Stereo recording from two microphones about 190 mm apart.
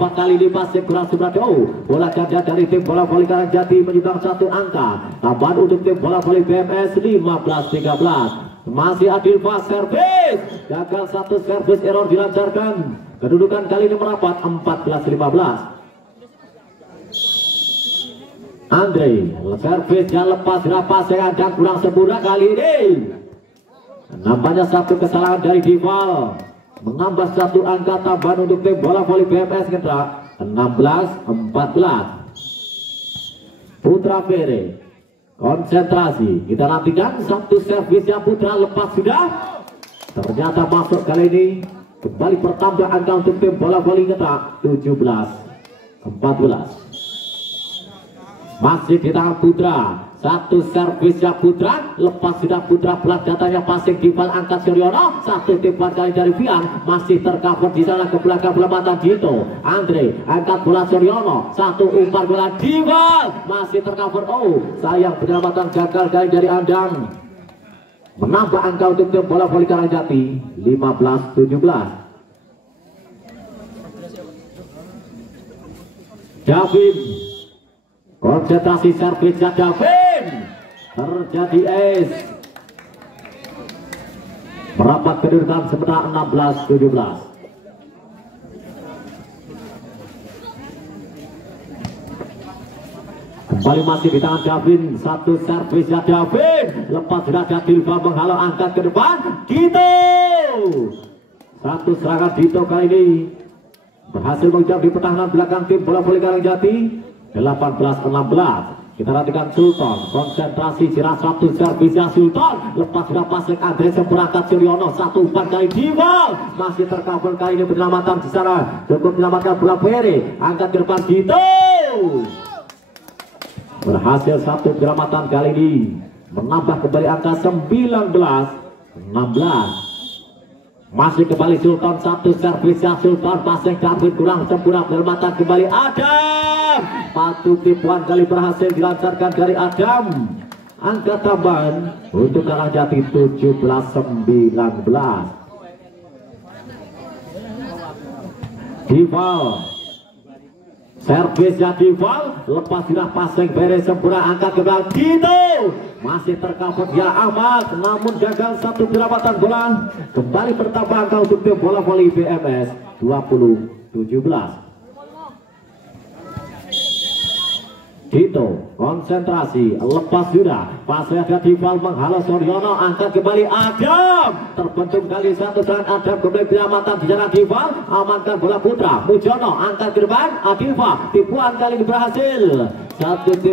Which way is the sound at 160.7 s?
45° left (ahead or behind).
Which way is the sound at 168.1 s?
35° left (ahead or behind).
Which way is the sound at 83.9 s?
65° right (ahead or behind).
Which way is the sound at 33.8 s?
35° left (ahead or behind).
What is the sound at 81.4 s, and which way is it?
Speech, 35° left (ahead or behind).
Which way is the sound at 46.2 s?
35° left (ahead or behind).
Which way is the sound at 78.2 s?
40° left (ahead or behind).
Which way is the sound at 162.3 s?
40° left (ahead or behind).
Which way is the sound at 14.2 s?
35° left (ahead or behind).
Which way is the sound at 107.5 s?
30° left (ahead or behind).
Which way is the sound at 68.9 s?
25° left (ahead or behind).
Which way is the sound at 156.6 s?
40° left (ahead or behind).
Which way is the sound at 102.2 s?
40° left (ahead or behind).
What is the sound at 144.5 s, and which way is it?
Speech, 25° left (ahead or behind).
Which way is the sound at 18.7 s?
30° left (ahead or behind).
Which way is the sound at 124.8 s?
30° left (ahead or behind).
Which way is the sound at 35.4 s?
35° left (ahead or behind).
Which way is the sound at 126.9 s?
35° left (ahead or behind).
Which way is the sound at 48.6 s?
30° left (ahead or behind).